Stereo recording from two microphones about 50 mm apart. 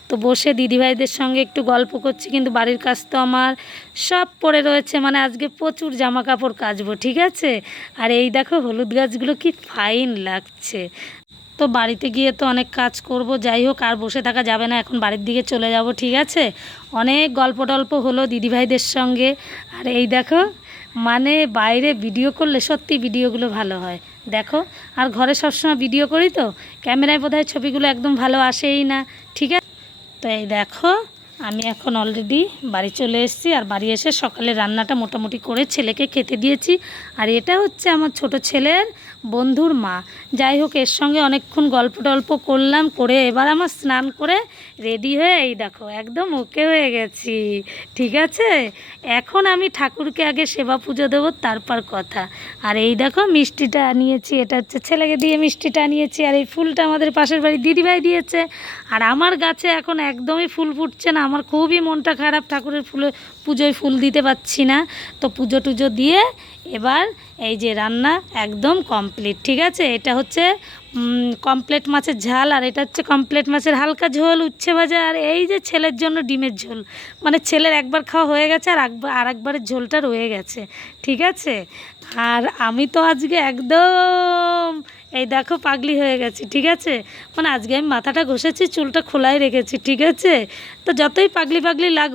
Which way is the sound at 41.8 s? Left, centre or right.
Centre.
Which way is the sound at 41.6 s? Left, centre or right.
Right.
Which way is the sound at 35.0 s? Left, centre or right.
Centre.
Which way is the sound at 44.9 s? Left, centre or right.
Right.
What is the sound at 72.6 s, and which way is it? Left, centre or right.
A woman's voice, centre.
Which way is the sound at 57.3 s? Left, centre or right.
Right.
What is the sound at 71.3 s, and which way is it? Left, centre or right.
A woman's voice, centre.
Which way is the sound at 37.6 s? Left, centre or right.
Right.